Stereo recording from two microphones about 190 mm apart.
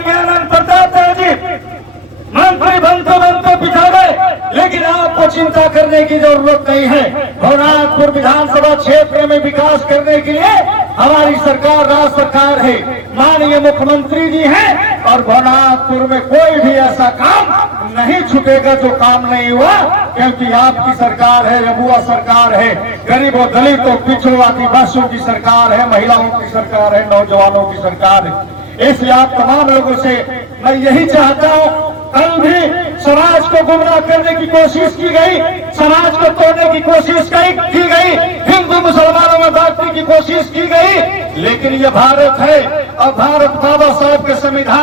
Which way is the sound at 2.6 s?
30° right (ahead or behind).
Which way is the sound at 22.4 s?
35° right (ahead or behind).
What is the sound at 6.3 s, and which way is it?
A man's voice, 35° right (ahead or behind).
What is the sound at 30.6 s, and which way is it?
A man's voice, 35° right (ahead or behind).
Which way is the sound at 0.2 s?
35° right (ahead or behind).